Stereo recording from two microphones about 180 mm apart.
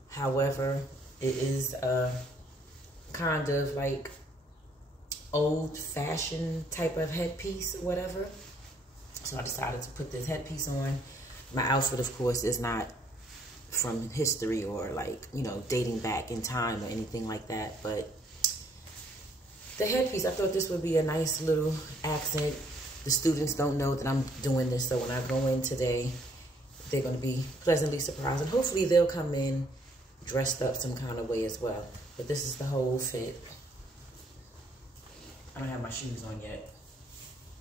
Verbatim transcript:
However, it is a kind of like old-fashioned type of headpiece or whatever. So I decided to put this headpiece on. My outfit, of course, is not from history or like, you know, dating back in time or anything like that. But the headpiece, I thought this would be a nice little accent. The students don't know that I'm doing this, so when I go in today, they're going to be pleasantly surprised. And hopefully they'll come in dressed up some kind of way as well. But this is the whole fit. I don't have my shoes on yet.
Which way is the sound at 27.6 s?
20° left (ahead or behind).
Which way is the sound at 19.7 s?
15° left (ahead or behind).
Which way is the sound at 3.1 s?
15° left (ahead or behind).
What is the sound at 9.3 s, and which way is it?
Speech, 15° left (ahead or behind).